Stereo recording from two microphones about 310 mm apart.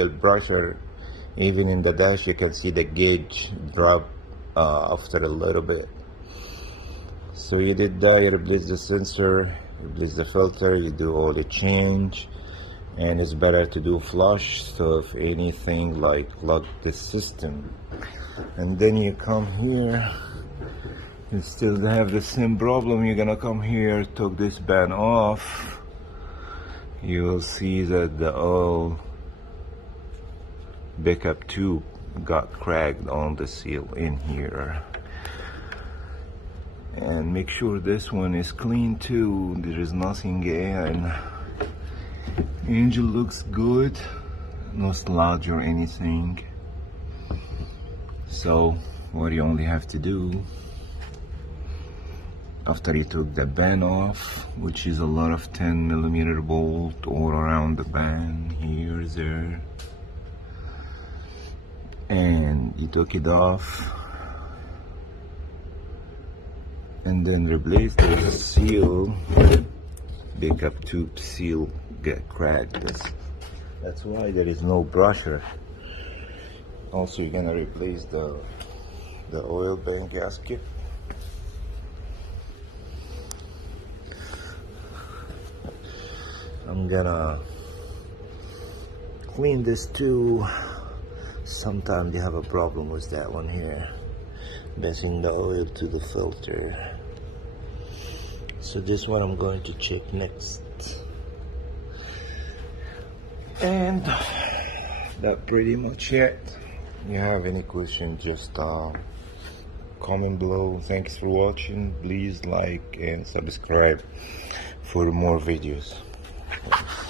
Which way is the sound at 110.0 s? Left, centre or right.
Right.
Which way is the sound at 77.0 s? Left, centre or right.
Centre.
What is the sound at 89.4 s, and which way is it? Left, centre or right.
Speech, centre.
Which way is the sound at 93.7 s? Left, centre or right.
Centre.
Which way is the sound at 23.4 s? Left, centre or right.
Centre.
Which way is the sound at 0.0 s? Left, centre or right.
Centre.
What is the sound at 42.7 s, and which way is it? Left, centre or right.
Speech, centre.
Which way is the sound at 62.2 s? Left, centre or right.
Centre.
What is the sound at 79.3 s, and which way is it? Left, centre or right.
Speech, centre.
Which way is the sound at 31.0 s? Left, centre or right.
Centre.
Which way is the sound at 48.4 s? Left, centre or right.
Right.